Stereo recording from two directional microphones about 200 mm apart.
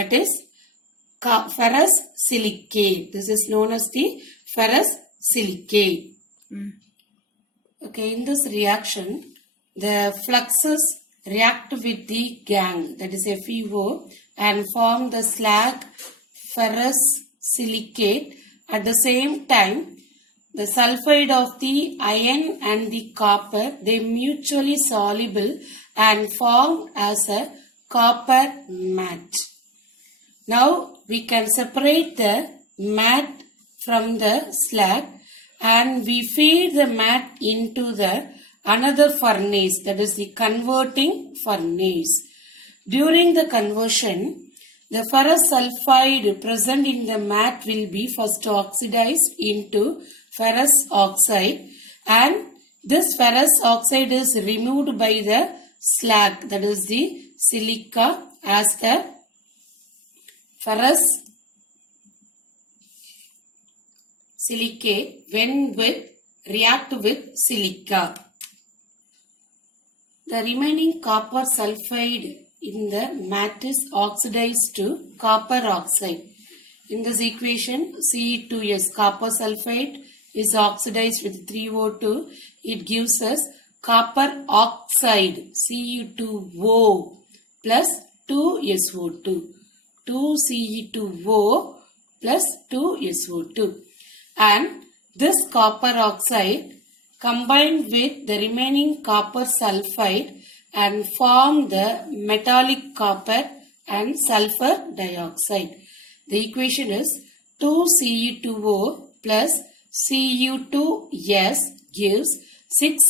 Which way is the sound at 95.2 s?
40° right (ahead or behind).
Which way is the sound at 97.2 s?
35° right (ahead or behind).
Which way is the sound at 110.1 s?
40° right (ahead or behind).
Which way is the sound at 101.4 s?
40° right (ahead or behind).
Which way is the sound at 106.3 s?
40° right (ahead or behind).